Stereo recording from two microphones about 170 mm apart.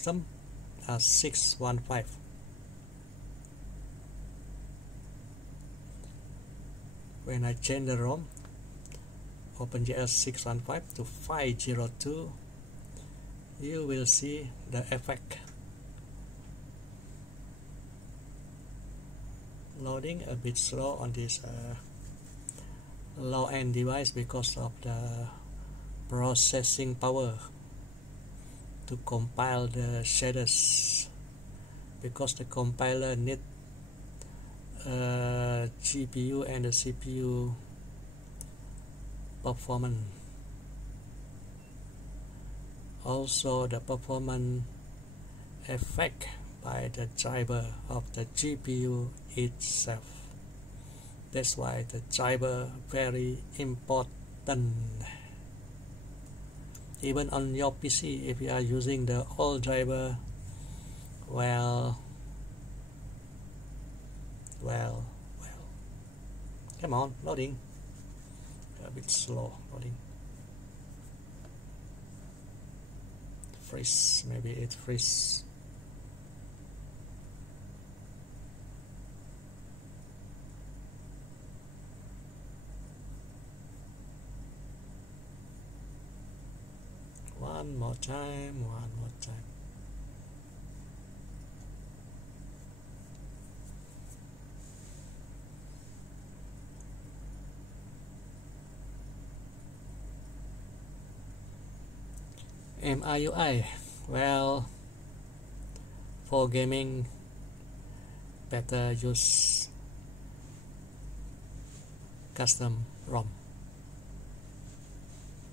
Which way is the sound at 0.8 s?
35° left (ahead or behind).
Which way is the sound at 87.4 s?
40° left (ahead or behind).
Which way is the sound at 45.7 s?
30° left (ahead or behind).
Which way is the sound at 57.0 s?
35° left (ahead or behind).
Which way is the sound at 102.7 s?
35° left (ahead or behind).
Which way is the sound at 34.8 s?
35° left (ahead or behind).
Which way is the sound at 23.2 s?
35° left (ahead or behind).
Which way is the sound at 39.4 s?
35° left (ahead or behind).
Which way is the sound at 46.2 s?
30° left (ahead or behind).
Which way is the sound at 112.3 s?
35° left (ahead or behind).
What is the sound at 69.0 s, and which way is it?
Speech, 35° left (ahead or behind).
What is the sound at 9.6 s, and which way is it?
Speech, 35° left (ahead or behind).